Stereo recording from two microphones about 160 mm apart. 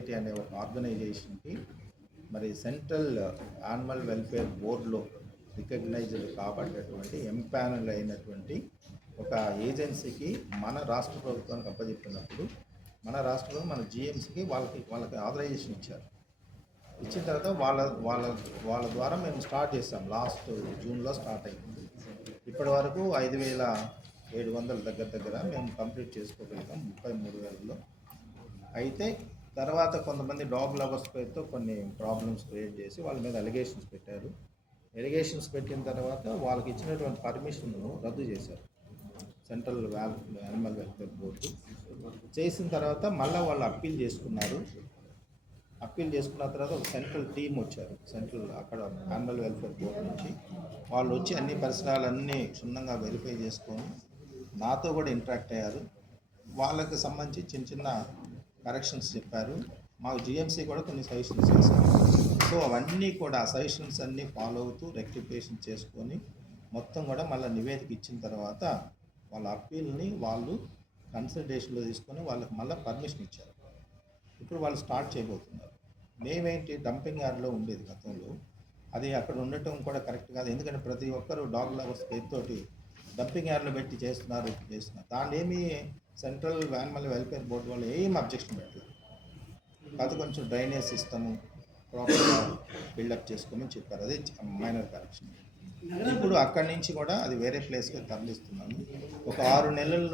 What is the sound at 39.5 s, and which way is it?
A man's voice, centre (ahead or behind).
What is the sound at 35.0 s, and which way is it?
A man's voice, 5° right (ahead or behind).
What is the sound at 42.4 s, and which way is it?
Speech, 5° right (ahead or behind).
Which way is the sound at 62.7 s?
Centre (ahead or behind).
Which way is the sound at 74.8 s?
5° right (ahead or behind).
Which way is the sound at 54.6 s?
Centre (ahead or behind).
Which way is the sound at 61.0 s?
30° right (ahead or behind).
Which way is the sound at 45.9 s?
5° right (ahead or behind).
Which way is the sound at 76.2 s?
5° right (ahead or behind).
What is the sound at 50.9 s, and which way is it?
Speech, 5° right (ahead or behind).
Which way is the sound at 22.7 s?
5° right (ahead or behind).